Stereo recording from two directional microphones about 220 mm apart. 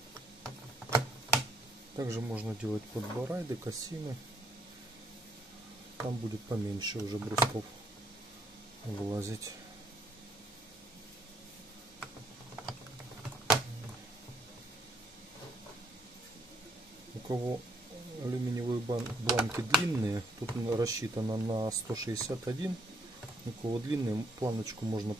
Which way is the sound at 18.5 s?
20° right (ahead or behind).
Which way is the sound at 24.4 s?
20° right (ahead or behind).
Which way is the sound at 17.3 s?
15° right (ahead or behind).